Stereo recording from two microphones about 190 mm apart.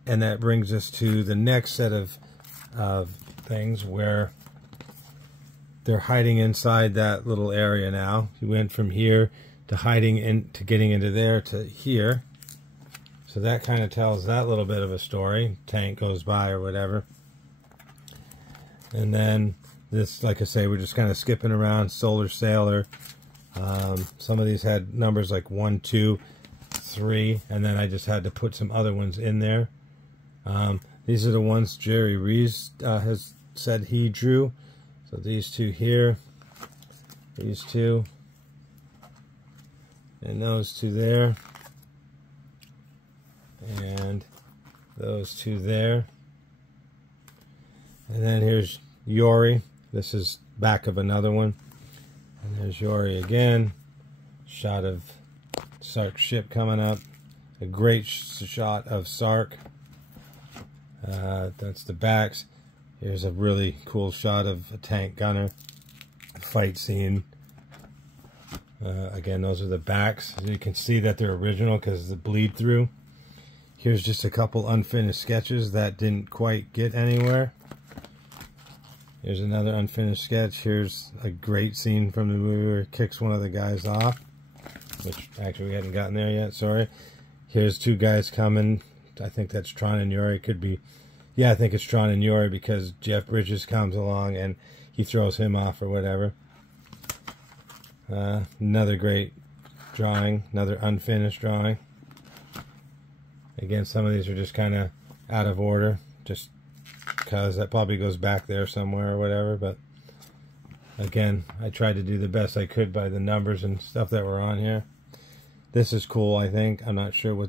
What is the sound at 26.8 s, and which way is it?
Speech, 40° right (ahead or behind).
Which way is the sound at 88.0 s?
25° right (ahead or behind).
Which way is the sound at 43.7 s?
35° right (ahead or behind).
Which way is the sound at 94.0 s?
35° right (ahead or behind).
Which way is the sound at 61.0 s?
45° right (ahead or behind).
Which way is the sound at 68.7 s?
40° right (ahead or behind).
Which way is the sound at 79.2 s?
35° right (ahead or behind).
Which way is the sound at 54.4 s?
40° right (ahead or behind).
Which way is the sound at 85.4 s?
45° right (ahead or behind).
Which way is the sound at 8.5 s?
40° right (ahead or behind).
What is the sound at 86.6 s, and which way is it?
Speech, 25° right (ahead or behind).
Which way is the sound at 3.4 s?
40° right (ahead or behind).